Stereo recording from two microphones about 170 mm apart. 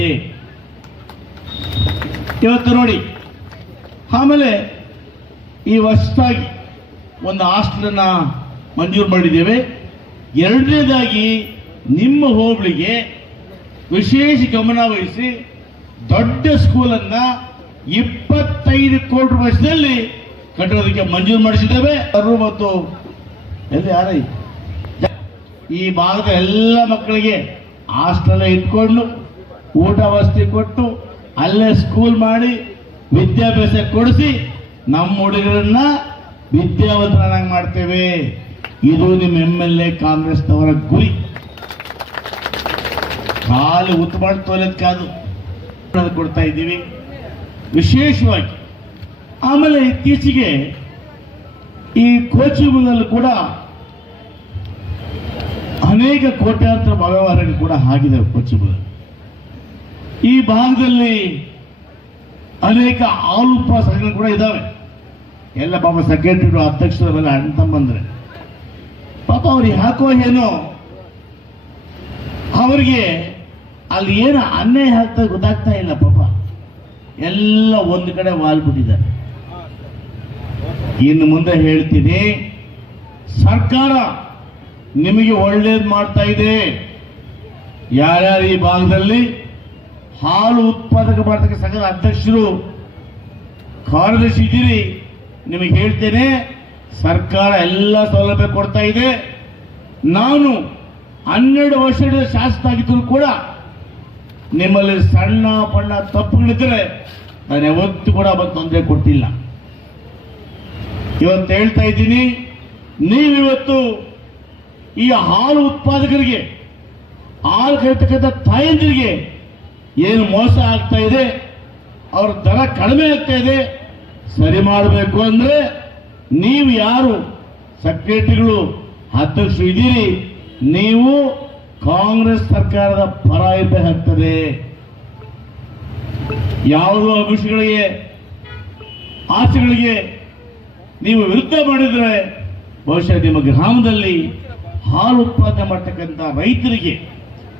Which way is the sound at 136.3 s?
30° left (ahead or behind).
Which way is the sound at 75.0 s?
30° left (ahead or behind).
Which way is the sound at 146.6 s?
10° left (ahead or behind).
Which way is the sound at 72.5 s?
30° left (ahead or behind).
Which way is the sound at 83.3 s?
10° left (ahead or behind).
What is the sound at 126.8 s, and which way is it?
A man's voice, 30° left (ahead or behind).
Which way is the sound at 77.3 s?
30° left (ahead or behind).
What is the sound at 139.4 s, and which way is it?
A man's voice, 10° left (ahead or behind).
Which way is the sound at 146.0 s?
30° left (ahead or behind).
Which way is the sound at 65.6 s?
30° left (ahead or behind).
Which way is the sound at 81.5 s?
10° left (ahead or behind).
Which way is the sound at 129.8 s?
30° left (ahead or behind).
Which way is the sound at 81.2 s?
30° left (ahead or behind).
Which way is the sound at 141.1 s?
30° left (ahead or behind).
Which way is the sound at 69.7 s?
30° left (ahead or behind).